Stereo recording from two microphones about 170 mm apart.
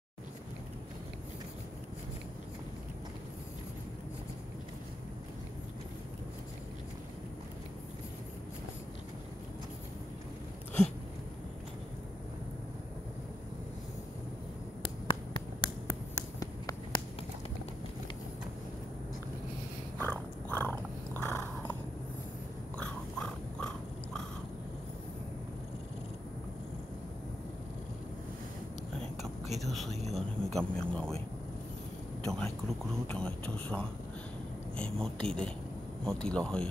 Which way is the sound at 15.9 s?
20° left (ahead or behind).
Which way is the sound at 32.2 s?
5° left (ahead or behind).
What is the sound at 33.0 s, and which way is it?
Speech, 5° left (ahead or behind).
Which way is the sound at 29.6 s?
Centre (ahead or behind).